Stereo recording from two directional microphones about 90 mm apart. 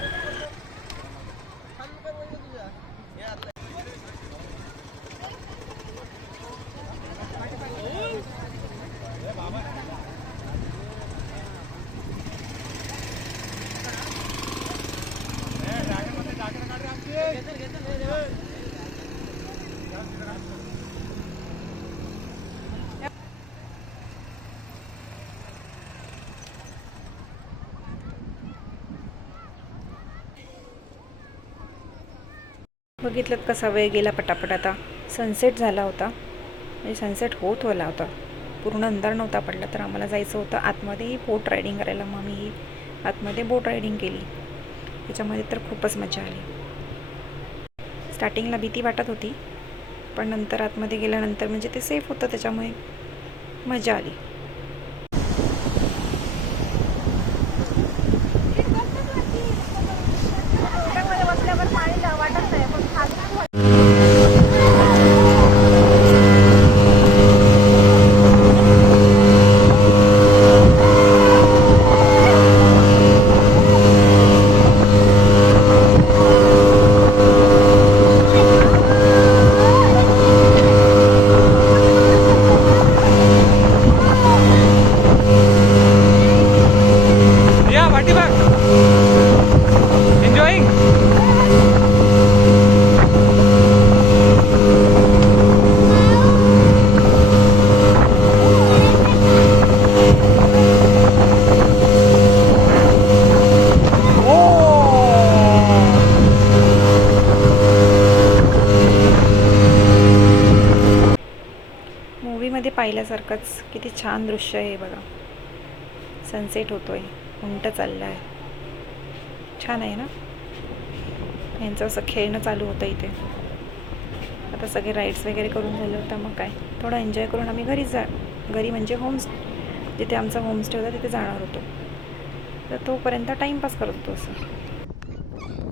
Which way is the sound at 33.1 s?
15° right (ahead or behind).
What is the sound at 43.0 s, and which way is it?
Speech, 10° right (ahead or behind).